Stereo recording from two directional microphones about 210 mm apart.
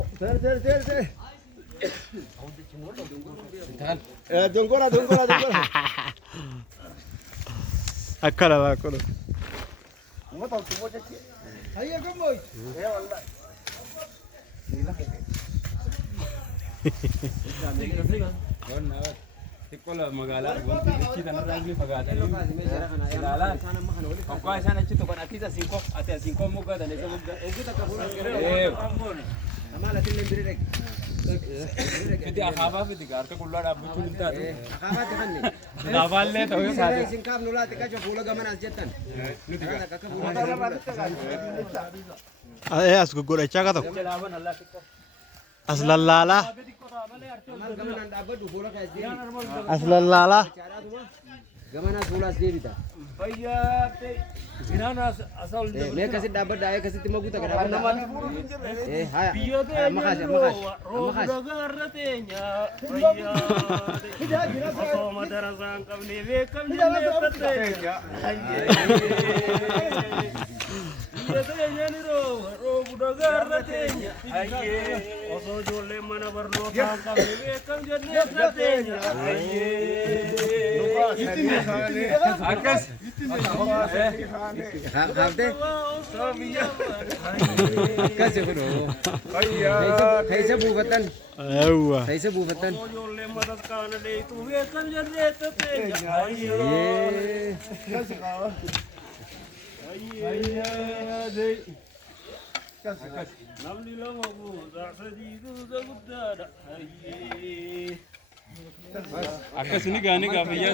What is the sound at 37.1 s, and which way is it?
Speech, 55° right (ahead or behind).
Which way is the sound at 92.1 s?
55° right (ahead or behind).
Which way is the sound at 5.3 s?
5° right (ahead or behind).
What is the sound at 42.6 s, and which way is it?
Speech, 5° left (ahead or behind).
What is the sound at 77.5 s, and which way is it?
Speech, 10° left (ahead or behind).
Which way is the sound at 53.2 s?
Centre (ahead or behind).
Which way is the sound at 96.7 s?
55° right (ahead or behind).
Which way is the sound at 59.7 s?
45° right (ahead or behind).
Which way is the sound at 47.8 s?
55° right (ahead or behind).